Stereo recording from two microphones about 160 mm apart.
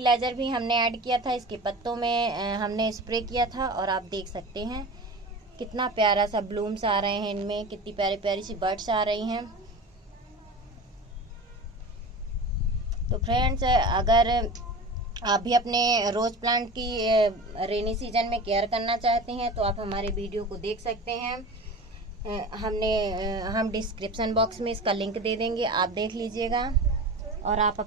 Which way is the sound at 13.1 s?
30° right (ahead or behind).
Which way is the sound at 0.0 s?
25° right (ahead or behind).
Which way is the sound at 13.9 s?
25° right (ahead or behind).